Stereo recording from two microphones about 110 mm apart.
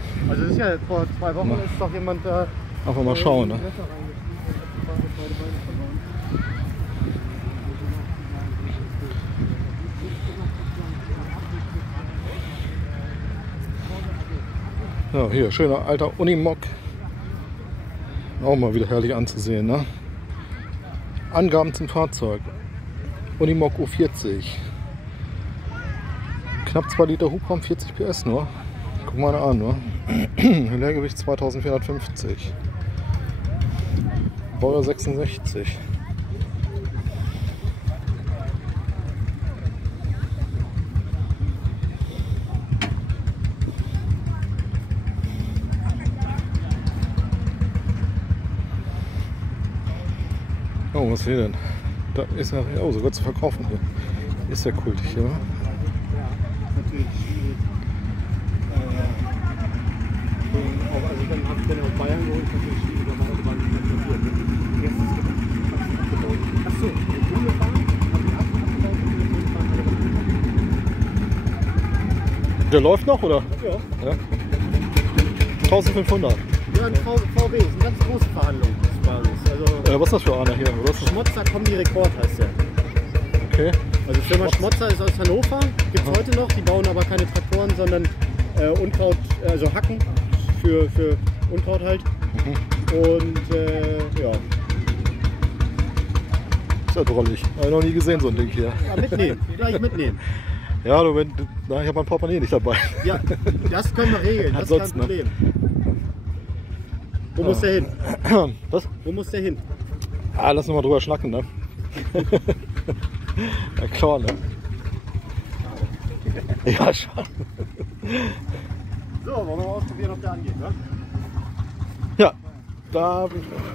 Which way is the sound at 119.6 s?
5° left (ahead or behind).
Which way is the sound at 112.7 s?
10° left (ahead or behind).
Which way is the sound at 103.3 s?
90° right.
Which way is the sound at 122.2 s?
90° right.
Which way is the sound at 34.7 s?
75° right (ahead or behind).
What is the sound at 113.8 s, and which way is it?
Speech, 50° right (ahead or behind).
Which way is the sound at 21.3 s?
55° right (ahead or behind).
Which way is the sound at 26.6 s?
50° right (ahead or behind).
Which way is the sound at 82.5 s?
20° right (ahead or behind).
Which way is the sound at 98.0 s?
70° right (ahead or behind).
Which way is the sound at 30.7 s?
90° right.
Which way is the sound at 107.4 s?
90° right.